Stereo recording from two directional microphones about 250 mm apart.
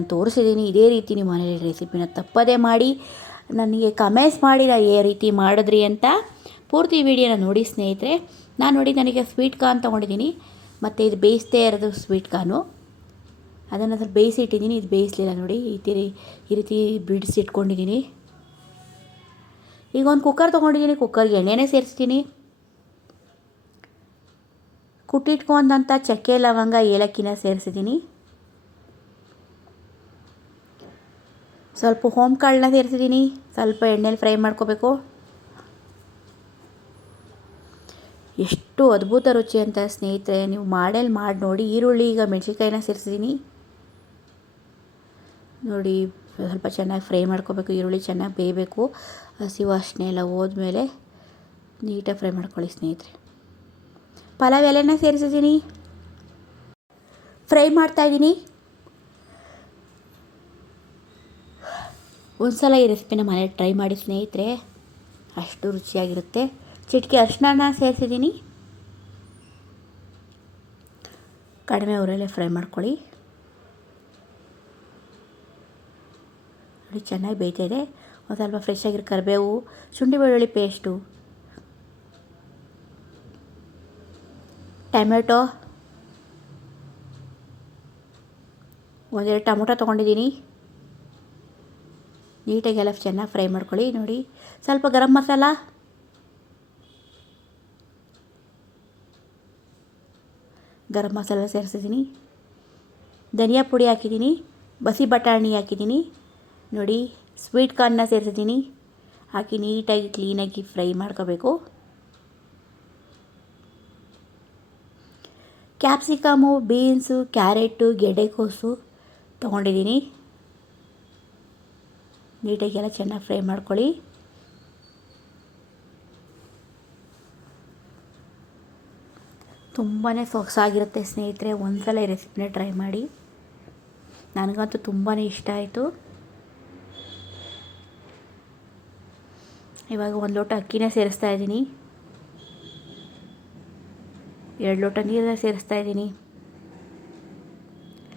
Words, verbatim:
ತೋರಿಸಿದ್ದೀನಿ. ಇದೇ ರೀತಿ ನೀವು ಮನೇಲಿ ರೆಸಿಪಿನ ತಪ್ಪದೇ ಮಾಡಿ ನನಗೆ ಕಮೆಂಟ್ಸ್ ಮಾಡಿ ನಾನು ಯಾವ ರೀತಿ ಮಾಡಿದ್ರಿ ಅಂತ. ಪೂರ್ತಿ ವಿಡಿಯೋನ ನೋಡಿ ಸ್ನೇಹಿತರೆ. ನಾನು ನೋಡಿ ನನಗೆ ಸ್ವೀಟ್ ಕಾರ್ನ್ ತೊಗೊಂಡಿದ್ದೀನಿ, ಮತ್ತು ಇದು ಬೇಯಿಸ್ತೇ ಇರೋದು ಸ್ವೀಟ್ ಕಾರ್ನು. ಅದನ್ನು ಸ್ವಲ್ಪ ಬೇಯಿಸಿಟ್ಟಿದ್ದೀನಿ, ಇದು ಬೇಯಿಸಲಿಲ್ಲ ನೋಡಿ. ಈ ರೀತಿ ಈ ರೀತಿ ಬಿಡಿಸಿಟ್ಕೊಂಡಿದ್ದೀನಿ. ಈಗ ಒಂದು ಕುಕ್ಕರ್ ತೊಗೊಂಡಿದ್ದೀನಿ, ಕುಕ್ಕರ್ಗೆ ಎಣ್ಣೆನೇ ಸೇರಿಸ್ತೀನಿ. ಕುಟ್ಟಿಟ್ಕೊಂಡಂಥ ಚಕ್ಕೆ ಲವಂಗ ಏಲಕ್ಕಿನ ಸೇರಿಸಿದ್ದೀನಿ. ಸ್ವಲ್ಪ ಹೋಮ್ ಕಾಳನ್ನ ಸೇರಿಸಿದ್ದೀನಿ. ಸ್ವಲ್ಪ ಎಣ್ಣೆಲಿ ಫ್ರೈ ಮಾಡ್ಕೋಬೇಕು. ಎಷ್ಟು ಅದ್ಭುತ ರುಚಿ ಅಂತ ಸ್ನೇಹಿತರೆ, ನೀವು ಮಾಡೇಲಿ ಮಾಡಿ ನೋಡಿ. ಈರುಳ್ಳಿ ಈಗ ಮೆಣಸಿನ್ಕಾಯಿನ ಸೇರಿಸಿದ್ದೀನಿ ನೋಡಿ. ಸ್ವಲ್ಪ ಚೆನ್ನಾಗಿ ಫ್ರೈ ಮಾಡ್ಕೋಬೇಕು. ಈರುಳ್ಳಿ ಚೆನ್ನಾಗಿ ಬೇಯಬೇಕು. ಹಸಿ ವಾಸನೆ ಎಲ್ಲ ಹೋದ್ಮೇಲೆ ನೀಟಾಗಿ ಫ್ರೈ ಮಾಡ್ಕೊಳ್ಳಿ ಸ್ನೇಹಿತರೆ. ಪಲಾವ್ ಎಲೆನ ಸೇರಿಸಿದ್ದೀನಿ, ಫ್ರೈ ಮಾಡ್ತಾಯಿದ್ದೀನಿ. ಒಂದು ಸಲ ಈ ರೆಸಿಪಿನ ಮನೇಲಿ ಟ್ರೈ ಮಾಡಿ ಸ್ನೇಹಿತರೆ, ಅಷ್ಟು ರುಚಿಯಾಗಿರುತ್ತೆ. ಚಿಟಿಕೆ ಅರಿಶಿನ ಸೇರಿಸಿದ್ದೀನಿ. ಕಡಿಮೆ ಉರಿಯಲ್ಲೇ ಫ್ರೈ ಮಾಡ್ಕೊಳ್ಳಿ ನೋಡಿ. ಚೆನ್ನಾಗಿ ಬೇಯ್ತಾಯಿದೆ. ಒಂದು ಸ್ವಲ್ಪ ಫ್ರೆಶ್ ಆಗಿರೋ ಕರಿಬೇವು, ಶುಂಠಿ ಬೆಳ್ಳುಳ್ಳಿ ಪೇಸ್ಟು, ಟೊಮೆಟೊ, ಒಂದೆರಡು ಟೊಮೊಟೊ ತೊಗೊಂಡಿದ್ದೀನಿ. ನೀಟಾಗಿ ಎಲ್ಲ ಚೆನ್ನಾಗಿ ಫ್ರೈ ಮಾಡ್ಕೊಳ್ಳಿ ನೋಡಿ. ಸ್ವಲ್ಪ ಗರಂ ಮಸಾಲ, ಗರಂ ಮಸಾಲ ಸೇರಿಸಿದ್ದೀನಿ. ಧನಿಯಾ ಪುಡಿ ಹಾಕಿದ್ದೀನಿ. ಬಸಿ ಬಟಾಣಿ ಹಾಕಿದ್ದೀನಿ ನೋಡಿ. ಸ್ವೀಟ್ ಕಾರ್ನ್ನ ಸೇರಿಸಿದ್ದೀನಿ. ಹಾಕಿ ನೀಟಾಗಿ ಕ್ಲೀನಾಗಿ ಫ್ರೈ ಮಾಡ್ಕೋಬೇಕು. ಕ್ಯಾಪ್ಸಿಕಮು, ಬೀನ್ಸು, ಕ್ಯಾರೆಟು, ಗೆಡ್ಡೆಕೋಸು ತೊಗೊಂಡಿದ್ದೀನಿ. ನೀಟಾಗಿ ಎಲ್ಲ ಚೆನ್ನಾಗಿ ಫ್ರೈ ಮಾಡ್ಕೊಳ್ಳಿ. ತುಂಬಾ ಸೊಗಸಾಗಿರುತ್ತೆ ಸ್ನೇಹಿತರೆ. ಒಂದು ಸಲ ಈ ರೆಸಿಪಿನ ಟ್ರೈ ಮಾಡಿ. ನನಗಂತೂ ತುಂಬಾ ಇಷ್ಟ ಆಯಿತು. ಇವಾಗ ಒಂದು ಲೋಟ ಅಕ್ಕಿನ ಸೇರಿಸ್ತಾ ಇದ್ದೀನಿ. ಎರಡು ಲೋಟ ನೀರನ್ನ ಸೇರಿಸ್ತಾ ಇದ್ದೀನಿ.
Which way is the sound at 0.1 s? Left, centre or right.
Centre.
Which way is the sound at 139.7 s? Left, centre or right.
Centre.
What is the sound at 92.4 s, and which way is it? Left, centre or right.
A woman's voice, centre.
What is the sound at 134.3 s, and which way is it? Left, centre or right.
A woman's voice, centre.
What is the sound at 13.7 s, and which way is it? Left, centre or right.
Speech, centre.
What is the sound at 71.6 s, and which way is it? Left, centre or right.
A woman's voice, centre.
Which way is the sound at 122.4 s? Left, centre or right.
Centre.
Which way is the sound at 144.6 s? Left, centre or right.
Centre.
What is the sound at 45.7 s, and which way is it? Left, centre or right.
A woman's voice, centre.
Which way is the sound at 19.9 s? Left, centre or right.
Centre.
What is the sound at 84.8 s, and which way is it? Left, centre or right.
A woman's voice, centre.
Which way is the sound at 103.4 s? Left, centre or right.
Centre.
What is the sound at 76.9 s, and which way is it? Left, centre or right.
A woman's voice, centre.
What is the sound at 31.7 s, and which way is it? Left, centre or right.
A woman's voice, centre.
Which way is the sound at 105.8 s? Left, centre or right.
Centre.